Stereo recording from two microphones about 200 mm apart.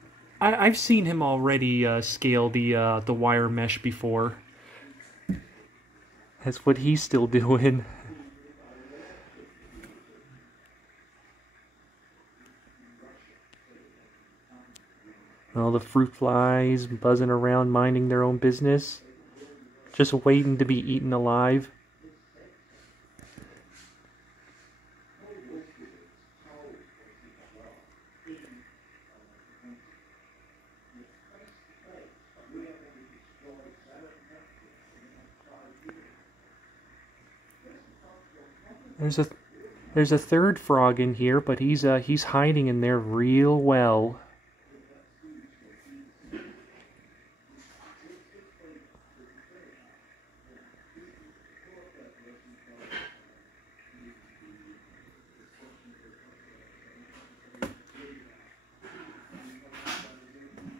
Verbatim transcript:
I, I've seen him already uh, scale the uh, the wire mesh before. That's what he's still doing. All the fruit flies buzzing around, minding their own business, just waiting to be eaten alive. There's a there's a third frog in here, but he's uh he's hiding in there real well.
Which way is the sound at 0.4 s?
10° right (ahead or behind).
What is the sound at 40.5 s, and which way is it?
Speech, 10° left (ahead or behind).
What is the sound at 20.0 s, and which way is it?
Speech, 10° left (ahead or behind).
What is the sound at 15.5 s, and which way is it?
Speech, 5° left (ahead or behind).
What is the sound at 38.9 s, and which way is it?
Speech, 20° left (ahead or behind).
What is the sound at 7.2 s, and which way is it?
Speech, 5° left (ahead or behind).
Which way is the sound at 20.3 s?
10° left (ahead or behind).